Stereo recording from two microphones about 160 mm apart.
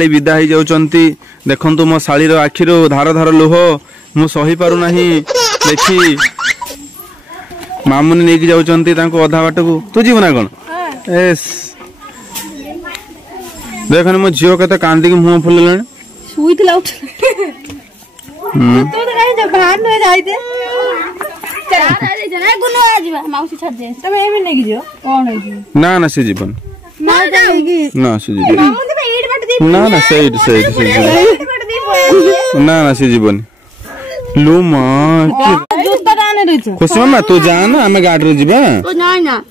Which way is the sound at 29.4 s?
10° right (ahead or behind).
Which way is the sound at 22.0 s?
80° right.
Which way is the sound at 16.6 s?
Centre (ahead or behind).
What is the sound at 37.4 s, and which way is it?
Speech, 55° right (ahead or behind).